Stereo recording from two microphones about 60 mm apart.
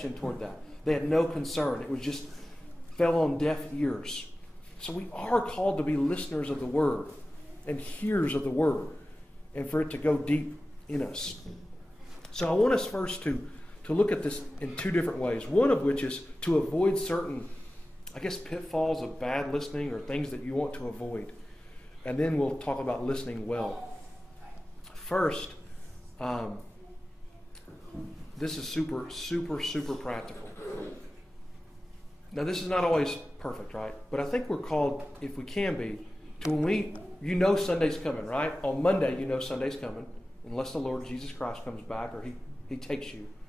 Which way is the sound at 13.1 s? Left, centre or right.
Centre.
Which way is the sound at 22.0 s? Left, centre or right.
Left.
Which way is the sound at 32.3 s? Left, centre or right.
Centre.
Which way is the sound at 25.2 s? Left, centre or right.
Centre.